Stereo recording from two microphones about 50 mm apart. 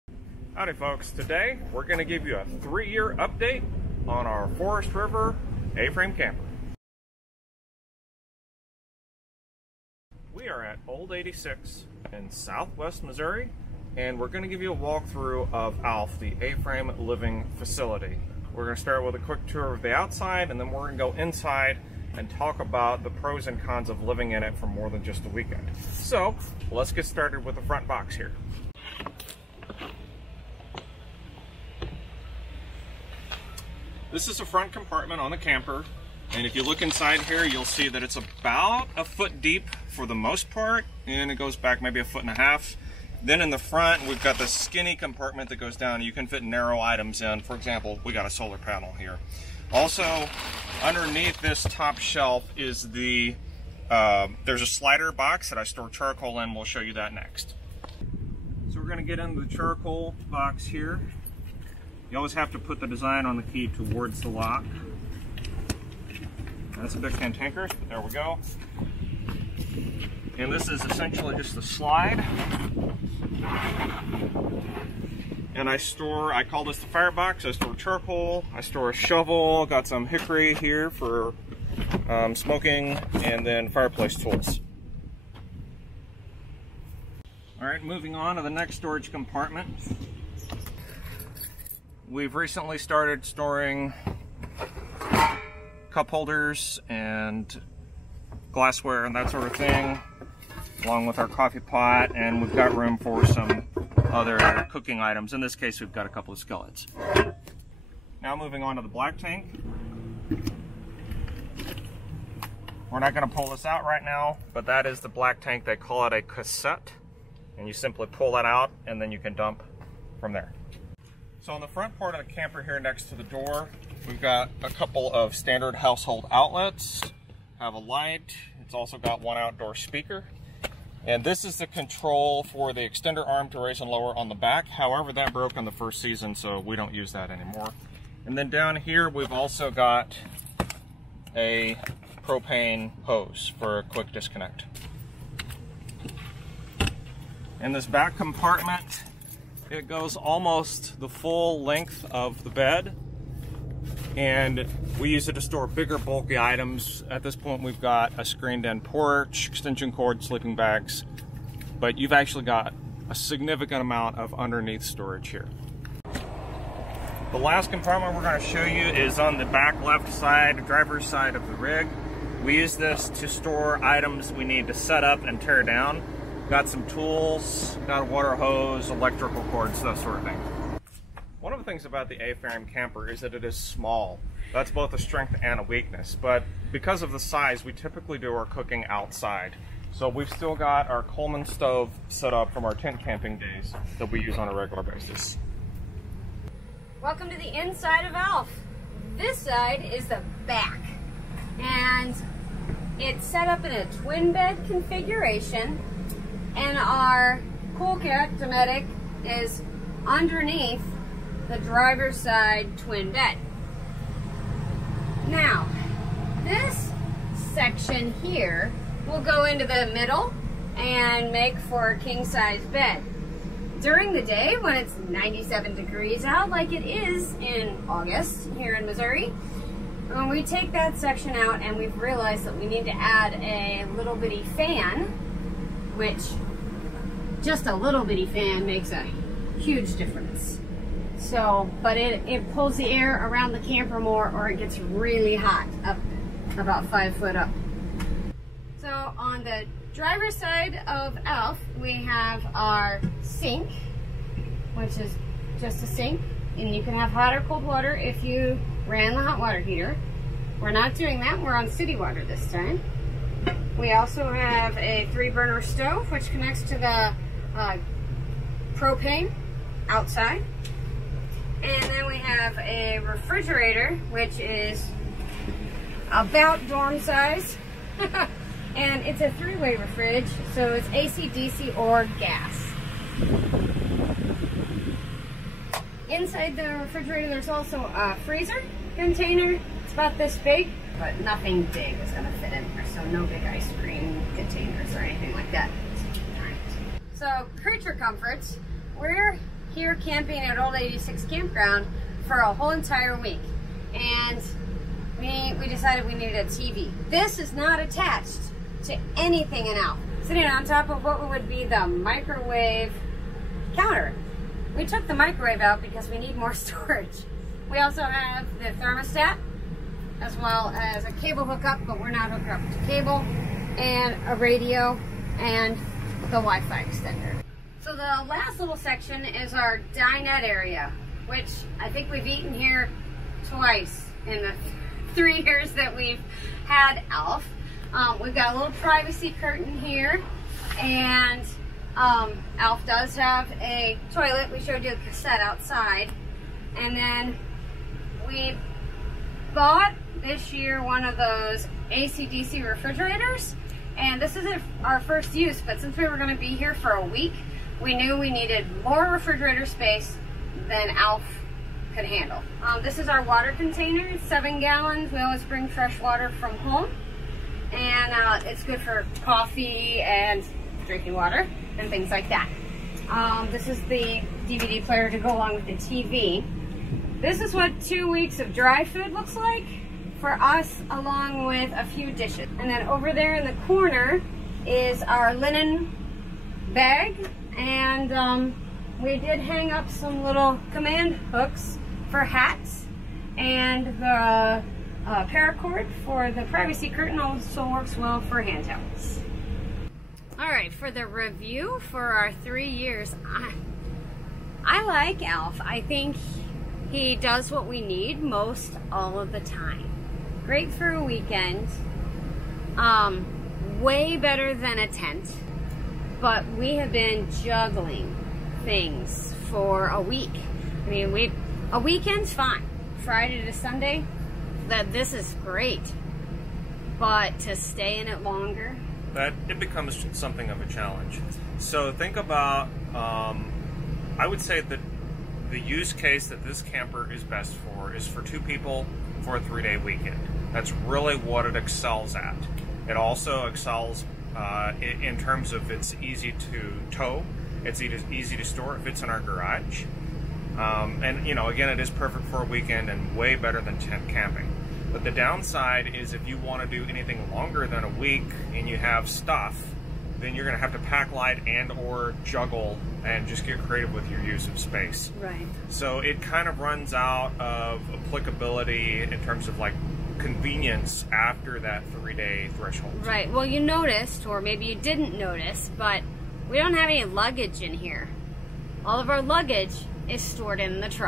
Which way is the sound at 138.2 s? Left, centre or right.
Left.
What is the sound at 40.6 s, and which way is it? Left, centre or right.
Speech, left.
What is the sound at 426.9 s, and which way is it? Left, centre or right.
Speech, left.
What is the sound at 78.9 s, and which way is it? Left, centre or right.
Speech, left.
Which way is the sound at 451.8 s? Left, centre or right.
Left.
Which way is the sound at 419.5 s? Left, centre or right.
Left.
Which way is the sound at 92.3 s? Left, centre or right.
Centre.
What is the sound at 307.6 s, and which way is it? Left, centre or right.
A woman's voice, centre.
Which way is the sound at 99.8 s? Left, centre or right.
Centre.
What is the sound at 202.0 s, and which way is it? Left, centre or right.
Speech, right.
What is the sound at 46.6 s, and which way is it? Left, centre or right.
Speech, left.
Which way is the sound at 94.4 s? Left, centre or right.
Right.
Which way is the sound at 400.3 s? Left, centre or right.
Left.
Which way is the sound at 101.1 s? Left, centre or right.
Centre.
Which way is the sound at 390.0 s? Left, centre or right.
Right.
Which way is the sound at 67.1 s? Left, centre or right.
Right.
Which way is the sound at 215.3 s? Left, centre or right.
Left.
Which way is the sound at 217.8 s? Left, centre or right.
Centre.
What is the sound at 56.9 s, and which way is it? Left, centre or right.
Speech, centre.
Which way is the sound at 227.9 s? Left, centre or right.
Right.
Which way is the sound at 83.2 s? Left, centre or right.
Left.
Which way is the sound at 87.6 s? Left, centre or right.
Centre.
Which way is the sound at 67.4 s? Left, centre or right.
Centre.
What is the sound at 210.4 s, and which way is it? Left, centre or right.
Speech, centre.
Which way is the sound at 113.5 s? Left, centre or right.
Centre.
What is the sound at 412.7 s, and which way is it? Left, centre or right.
Speech, left.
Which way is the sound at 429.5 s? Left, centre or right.
Left.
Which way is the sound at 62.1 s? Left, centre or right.
Centre.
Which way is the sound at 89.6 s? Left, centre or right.
Centre.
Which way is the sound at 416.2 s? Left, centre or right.
Left.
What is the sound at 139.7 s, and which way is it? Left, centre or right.
Speech, left.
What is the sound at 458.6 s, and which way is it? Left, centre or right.
A woman's voice, left.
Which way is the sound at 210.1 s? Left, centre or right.
Centre.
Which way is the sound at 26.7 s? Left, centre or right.
Right.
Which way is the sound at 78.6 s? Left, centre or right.
Left.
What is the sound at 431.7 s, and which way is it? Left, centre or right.
Speech, left.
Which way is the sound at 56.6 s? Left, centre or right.
Right.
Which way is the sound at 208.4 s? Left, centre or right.
Centre.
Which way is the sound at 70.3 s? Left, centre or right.
Centre.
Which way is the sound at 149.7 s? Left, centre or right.
Centre.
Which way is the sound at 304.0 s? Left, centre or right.
Centre.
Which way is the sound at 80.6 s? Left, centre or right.
Left.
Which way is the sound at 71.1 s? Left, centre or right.
Centre.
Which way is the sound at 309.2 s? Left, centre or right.
Centre.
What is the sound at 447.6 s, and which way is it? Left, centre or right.
Speech, left.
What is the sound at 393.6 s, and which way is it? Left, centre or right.
A woman's voice, left.